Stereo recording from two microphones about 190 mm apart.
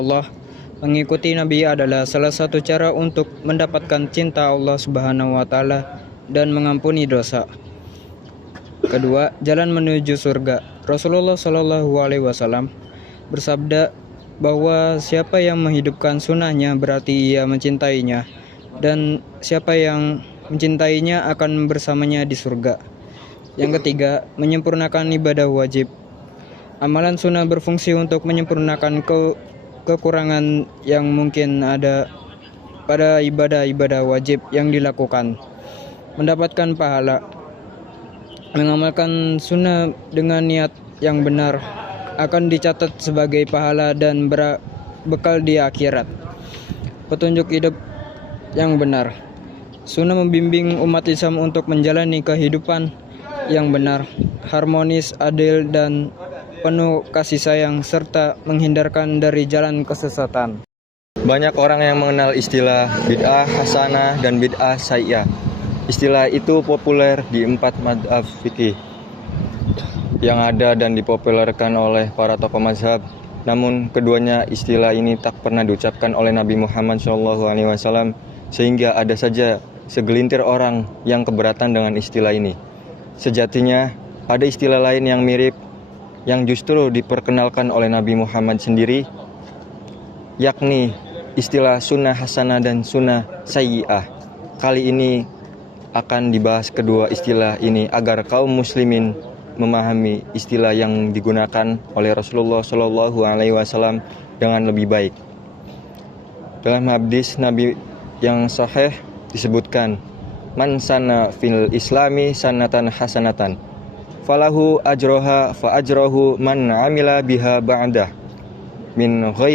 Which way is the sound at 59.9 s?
15° left (ahead or behind).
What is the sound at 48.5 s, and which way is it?
Speech, 60° left (ahead or behind).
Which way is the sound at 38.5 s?
60° left (ahead or behind).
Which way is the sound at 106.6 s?
45° left (ahead or behind).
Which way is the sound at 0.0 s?
55° left (ahead or behind).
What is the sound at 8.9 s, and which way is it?
Speech, 60° left (ahead or behind).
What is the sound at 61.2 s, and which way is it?
Speech, 60° left (ahead or behind).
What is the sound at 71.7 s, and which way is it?
Speech, 45° left (ahead or behind).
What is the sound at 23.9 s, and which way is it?
Speech, 60° left (ahead or behind).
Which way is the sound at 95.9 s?
45° left (ahead or behind).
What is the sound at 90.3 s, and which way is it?
Speech, 45° left (ahead or behind).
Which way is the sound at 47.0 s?
55° left (ahead or behind).